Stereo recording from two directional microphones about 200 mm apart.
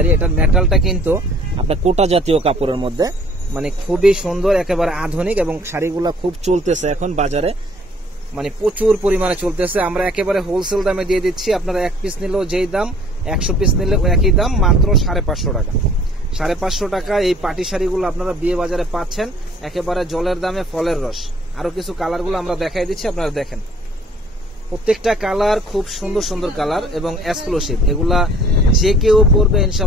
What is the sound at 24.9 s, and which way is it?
Speech, centre (ahead or behind).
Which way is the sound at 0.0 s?
5° right (ahead or behind).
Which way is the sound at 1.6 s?
30° right (ahead or behind).